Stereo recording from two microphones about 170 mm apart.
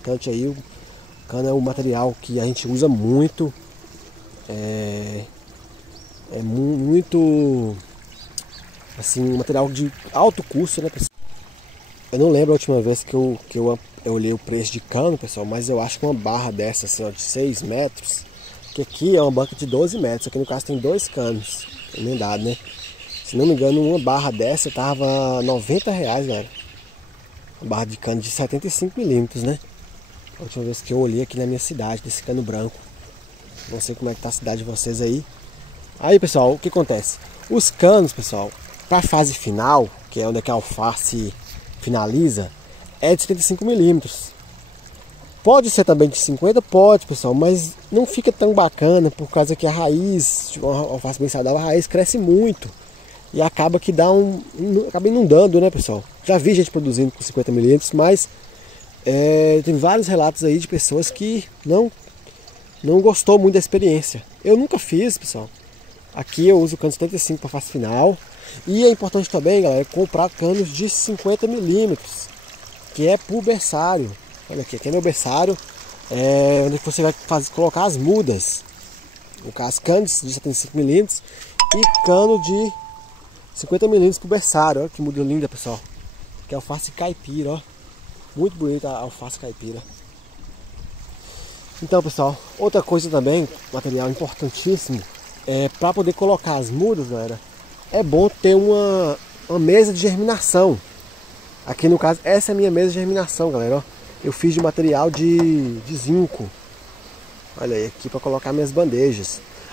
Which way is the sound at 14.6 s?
50° left (ahead or behind).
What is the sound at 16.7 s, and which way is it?
Speech, 45° left (ahead or behind).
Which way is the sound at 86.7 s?
35° left (ahead or behind).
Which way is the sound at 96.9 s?
20° left (ahead or behind).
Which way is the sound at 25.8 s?
45° left (ahead or behind).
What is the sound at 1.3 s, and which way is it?
Speech, 25° left (ahead or behind).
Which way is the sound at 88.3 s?
30° left (ahead or behind).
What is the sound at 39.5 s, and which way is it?
Speech, 20° left (ahead or behind).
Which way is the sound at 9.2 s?
25° left (ahead or behind).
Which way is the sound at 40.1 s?
30° left (ahead or behind).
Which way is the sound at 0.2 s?
40° left (ahead or behind).